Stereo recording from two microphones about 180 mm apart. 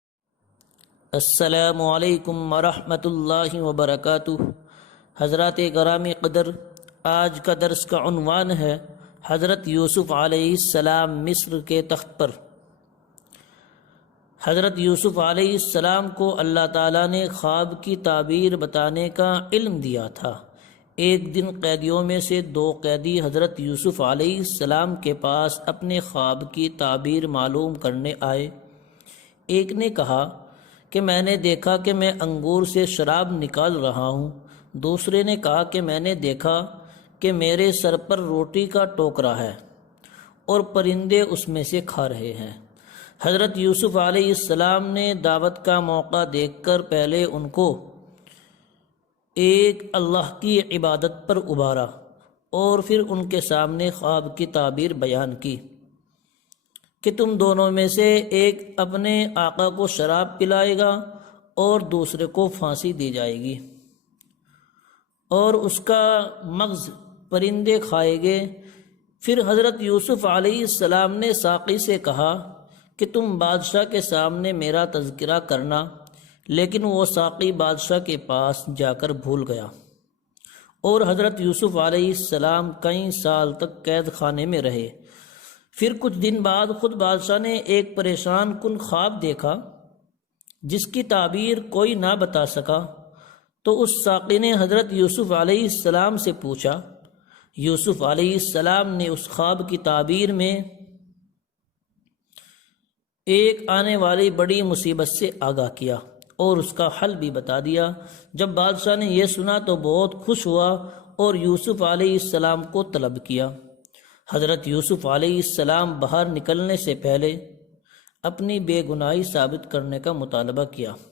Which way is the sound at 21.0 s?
50° left (ahead or behind).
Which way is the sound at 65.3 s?
45° left (ahead or behind).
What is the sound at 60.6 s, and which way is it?
A man's voice, 50° left (ahead or behind).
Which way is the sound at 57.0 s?
50° left (ahead or behind).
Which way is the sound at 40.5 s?
50° left (ahead or behind).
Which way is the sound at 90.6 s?
50° left (ahead or behind).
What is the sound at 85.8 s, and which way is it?
A man's voice, 55° left (ahead or behind).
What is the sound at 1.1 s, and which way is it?
A man's voice, 45° left (ahead or behind).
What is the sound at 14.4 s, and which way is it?
A man's voice, 55° left (ahead or behind).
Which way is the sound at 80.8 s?
50° left (ahead or behind).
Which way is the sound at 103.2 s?
50° left (ahead or behind).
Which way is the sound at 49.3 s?
50° left (ahead or behind).